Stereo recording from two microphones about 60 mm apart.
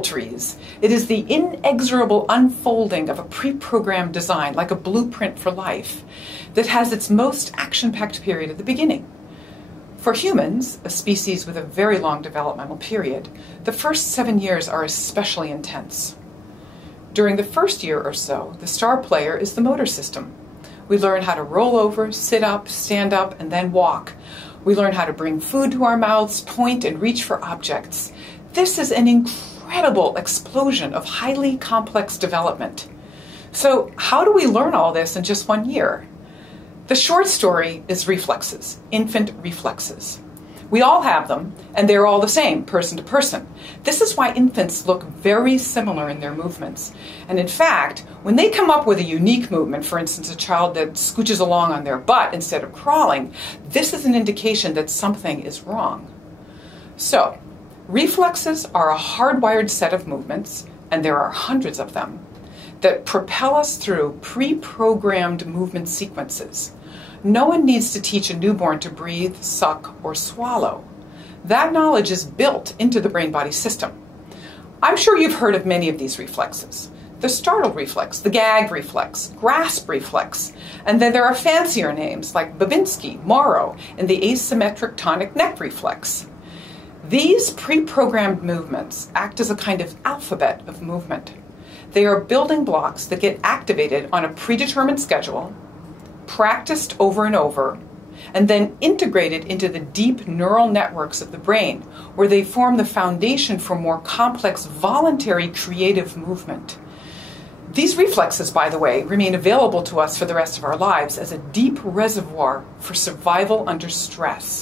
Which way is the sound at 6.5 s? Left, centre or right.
Centre.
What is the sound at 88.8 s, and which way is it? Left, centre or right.
A woman's voice, centre.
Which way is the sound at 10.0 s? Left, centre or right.
Centre.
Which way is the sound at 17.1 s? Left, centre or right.
Centre.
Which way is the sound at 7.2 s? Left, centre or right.
Right.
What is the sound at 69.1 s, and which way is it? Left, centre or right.
A woman's voice, right.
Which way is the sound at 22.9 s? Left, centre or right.
Centre.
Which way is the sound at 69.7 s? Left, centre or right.
Centre.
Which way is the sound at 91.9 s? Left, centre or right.
Centre.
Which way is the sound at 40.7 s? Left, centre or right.
Centre.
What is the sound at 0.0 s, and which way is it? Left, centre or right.
A woman's voice, centre.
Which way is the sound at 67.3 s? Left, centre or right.
Centre.